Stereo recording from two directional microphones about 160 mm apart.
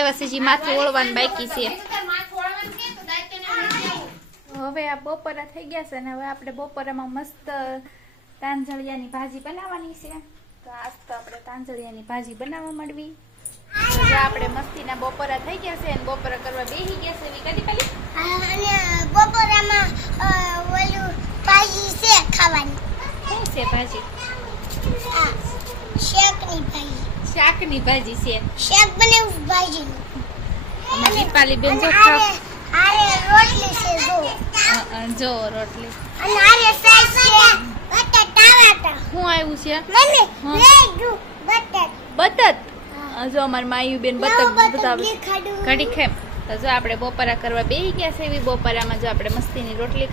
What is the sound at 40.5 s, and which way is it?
A child's voice, 80° right.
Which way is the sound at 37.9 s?
60° right (ahead or behind).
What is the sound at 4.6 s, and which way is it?
A woman's voice, 5° right (ahead or behind).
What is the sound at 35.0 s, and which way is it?
A woman's voice, centre (ahead or behind).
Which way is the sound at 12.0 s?
10° right (ahead or behind).